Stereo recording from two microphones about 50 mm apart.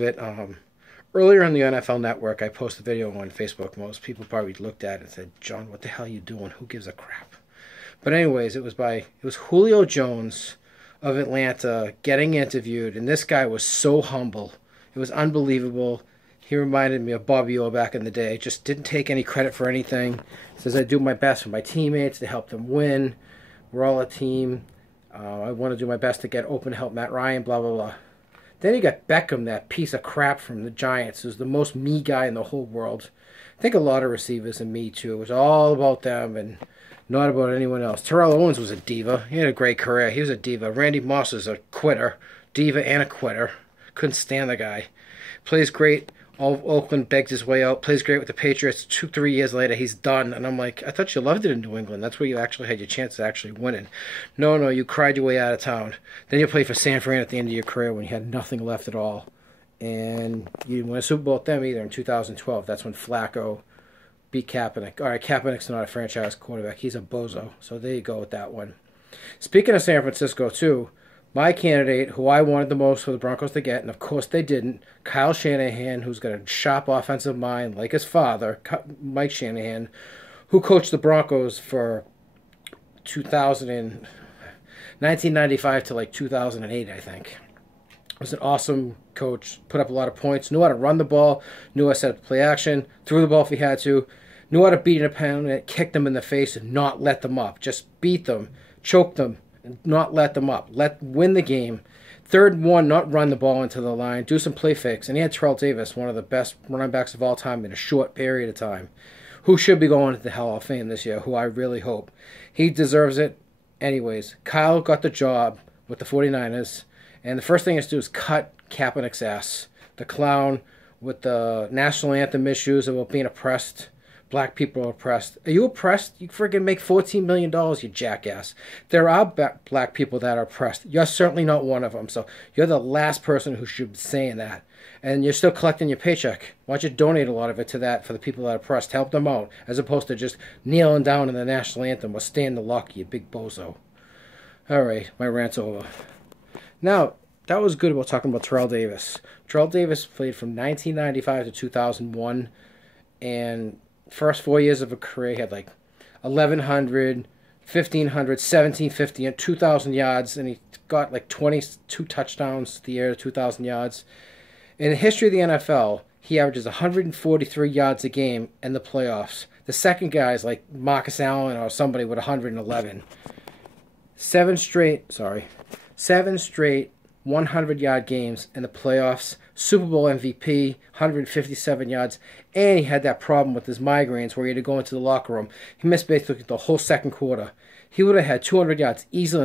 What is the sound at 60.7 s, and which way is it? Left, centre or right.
Speech, left.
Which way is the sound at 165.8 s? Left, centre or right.
Centre.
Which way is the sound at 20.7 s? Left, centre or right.
Left.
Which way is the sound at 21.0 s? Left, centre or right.
Left.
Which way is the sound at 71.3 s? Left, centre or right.
Left.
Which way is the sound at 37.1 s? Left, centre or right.
Left.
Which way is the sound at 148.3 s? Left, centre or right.
Left.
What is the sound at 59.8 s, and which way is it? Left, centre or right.
Speech, left.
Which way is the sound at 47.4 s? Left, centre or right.
Left.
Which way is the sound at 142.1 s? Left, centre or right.
Left.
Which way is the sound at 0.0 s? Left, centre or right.
Centre.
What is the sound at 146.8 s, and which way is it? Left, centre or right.
Speech, centre.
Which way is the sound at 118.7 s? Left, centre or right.
Left.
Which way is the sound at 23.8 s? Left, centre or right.
Left.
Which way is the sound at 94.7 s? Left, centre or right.
Centre.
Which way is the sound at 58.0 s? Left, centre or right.
Left.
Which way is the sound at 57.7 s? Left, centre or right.
Left.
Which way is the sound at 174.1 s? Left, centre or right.
Left.